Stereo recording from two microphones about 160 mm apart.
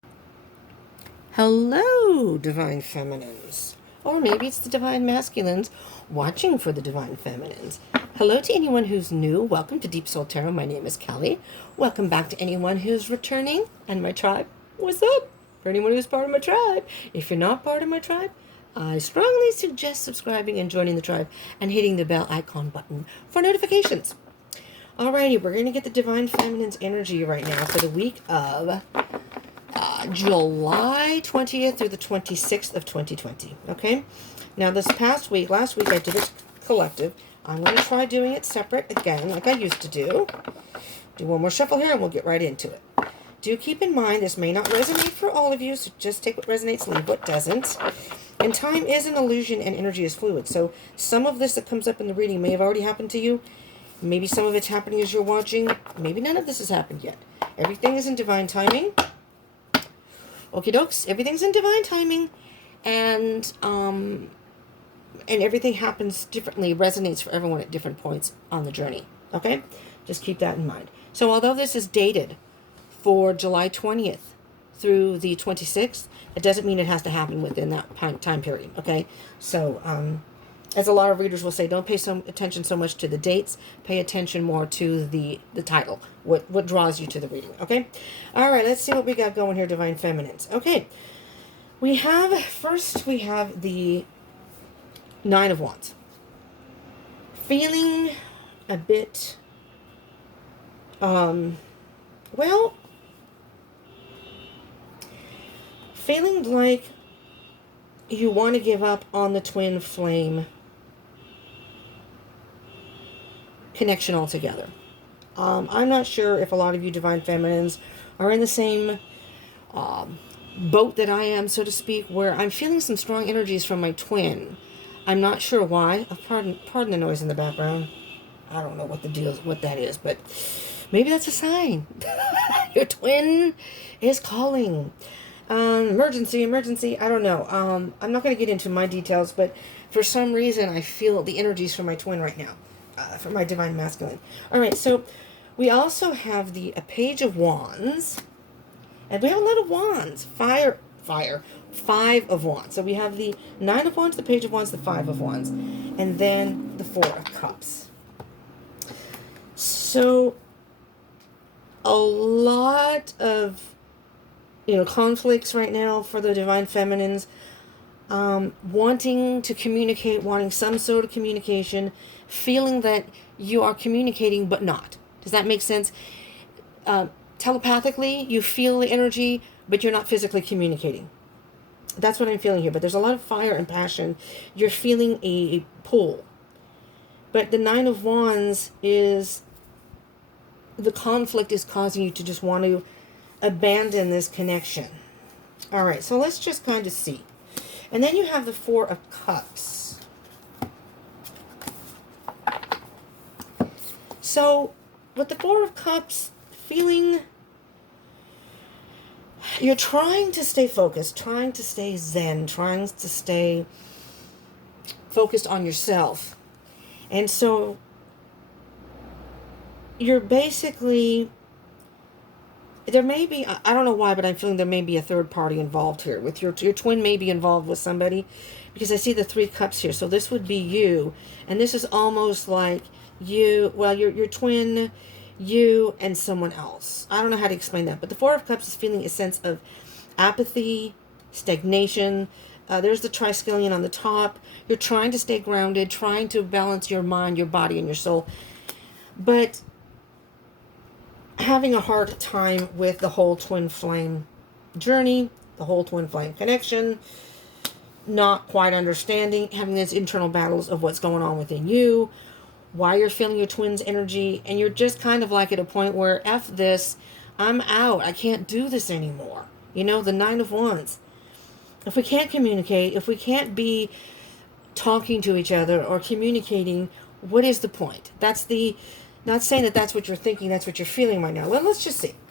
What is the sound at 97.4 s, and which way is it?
Speech, 50° left (ahead or behind).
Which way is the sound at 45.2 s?
60° left (ahead or behind).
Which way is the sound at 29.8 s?
55° left (ahead or behind).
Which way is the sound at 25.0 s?
50° left (ahead or behind).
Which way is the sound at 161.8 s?
50° left (ahead or behind).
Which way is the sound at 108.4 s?
50° left (ahead or behind).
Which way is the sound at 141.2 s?
65° left (ahead or behind).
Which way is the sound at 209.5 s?
50° left (ahead or behind).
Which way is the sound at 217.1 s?
45° left (ahead or behind).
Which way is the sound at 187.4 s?
50° left (ahead or behind).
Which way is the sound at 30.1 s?
55° left (ahead or behind).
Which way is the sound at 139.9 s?
65° left (ahead or behind).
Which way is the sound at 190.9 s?
45° left (ahead or behind).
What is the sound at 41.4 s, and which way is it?
Speech, 60° left (ahead or behind).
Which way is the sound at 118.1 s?
45° left (ahead or behind).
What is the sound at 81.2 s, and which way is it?
Speech, 45° left (ahead or behind).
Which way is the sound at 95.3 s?
55° left (ahead or behind).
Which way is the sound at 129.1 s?
55° left (ahead or behind).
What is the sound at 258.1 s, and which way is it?
Speech, 40° left (ahead or behind).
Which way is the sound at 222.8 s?
50° left (ahead or behind).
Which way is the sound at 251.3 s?
50° left (ahead or behind).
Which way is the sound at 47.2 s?
60° left (ahead or behind).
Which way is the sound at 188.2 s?
50° left (ahead or behind).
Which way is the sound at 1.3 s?
65° left (ahead or behind).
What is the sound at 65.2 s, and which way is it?
Speech, 60° left (ahead or behind).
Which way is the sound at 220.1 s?
45° left (ahead or behind).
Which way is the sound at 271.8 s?
45° left (ahead or behind).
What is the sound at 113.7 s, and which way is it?
A woman's voice, 55° left (ahead or behind).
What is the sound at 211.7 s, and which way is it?
A woman's voice, 50° left (ahead or behind).